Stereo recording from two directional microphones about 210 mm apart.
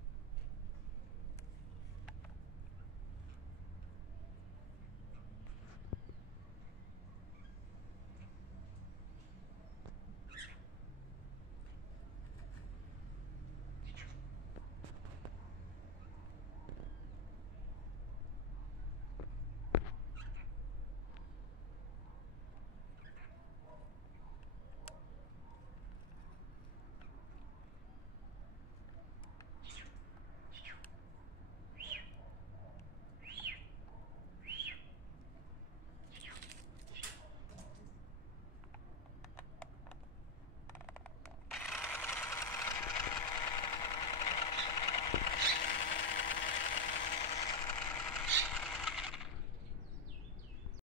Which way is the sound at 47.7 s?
5° left (ahead or behind).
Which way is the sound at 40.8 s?
5° left (ahead or behind).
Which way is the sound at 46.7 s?
35° left (ahead or behind).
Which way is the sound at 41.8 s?
10° left (ahead or behind).